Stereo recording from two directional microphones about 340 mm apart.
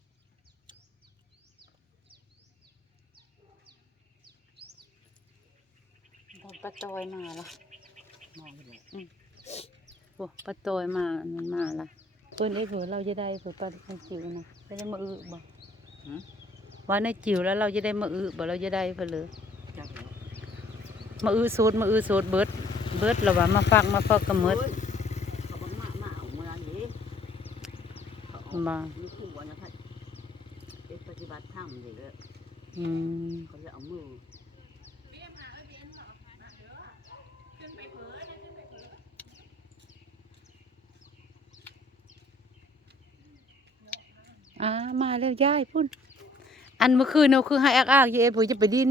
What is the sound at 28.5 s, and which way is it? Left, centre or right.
Speech, centre.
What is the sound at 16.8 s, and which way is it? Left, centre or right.
Speech, centre.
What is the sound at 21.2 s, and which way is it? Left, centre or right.
Speech, centre.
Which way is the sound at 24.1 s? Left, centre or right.
Centre.